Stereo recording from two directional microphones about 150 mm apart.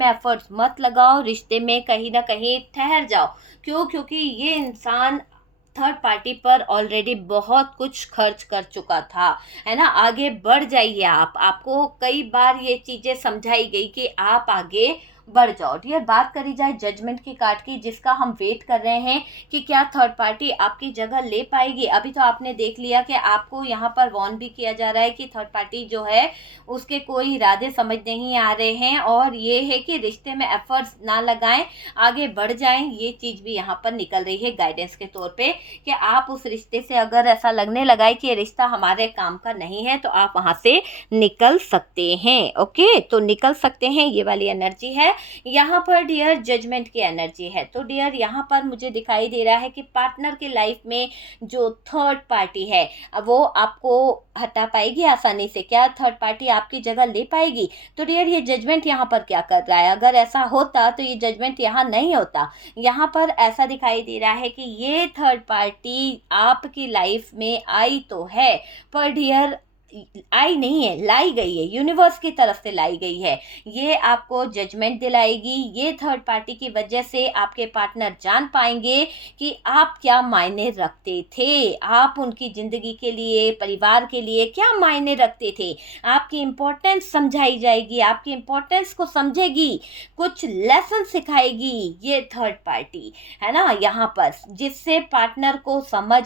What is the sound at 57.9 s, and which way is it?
A woman's voice, 35° right (ahead or behind).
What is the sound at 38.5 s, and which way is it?
Speech, 25° right (ahead or behind).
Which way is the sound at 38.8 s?
45° right (ahead or behind).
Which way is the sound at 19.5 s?
25° right (ahead or behind).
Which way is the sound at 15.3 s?
25° right (ahead or behind).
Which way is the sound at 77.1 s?
35° right (ahead or behind).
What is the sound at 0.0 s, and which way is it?
A woman's voice, 25° right (ahead or behind).